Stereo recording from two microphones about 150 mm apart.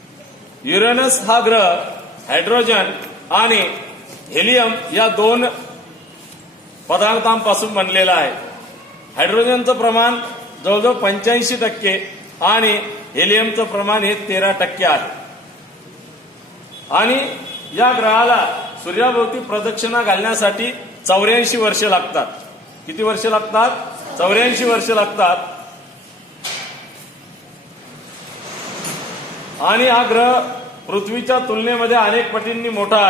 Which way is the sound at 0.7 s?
20° left (ahead or behind).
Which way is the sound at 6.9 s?
15° left (ahead or behind).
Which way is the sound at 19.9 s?
10° left (ahead or behind).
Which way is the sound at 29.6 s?
15° left (ahead or behind).